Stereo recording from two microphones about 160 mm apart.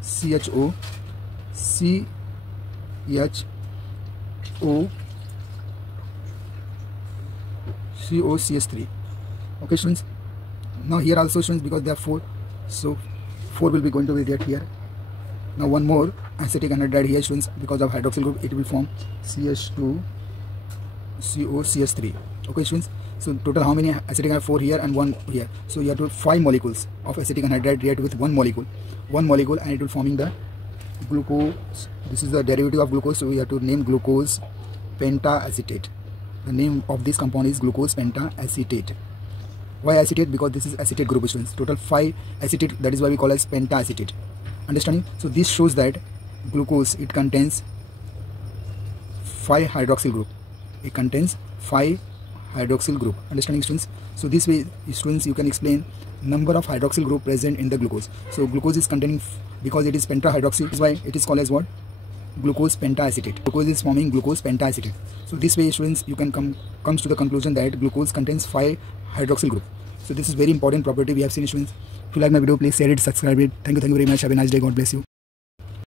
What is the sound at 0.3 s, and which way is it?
Speech, 40° left (ahead or behind).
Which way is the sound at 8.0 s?
35° left (ahead or behind).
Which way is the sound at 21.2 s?
35° left (ahead or behind).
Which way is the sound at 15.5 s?
40° left (ahead or behind).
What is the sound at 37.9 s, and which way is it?
Speech, 35° left (ahead or behind).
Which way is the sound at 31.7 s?
30° left (ahead or behind).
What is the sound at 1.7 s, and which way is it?
Speech, 40° left (ahead or behind).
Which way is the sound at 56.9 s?
45° left (ahead or behind).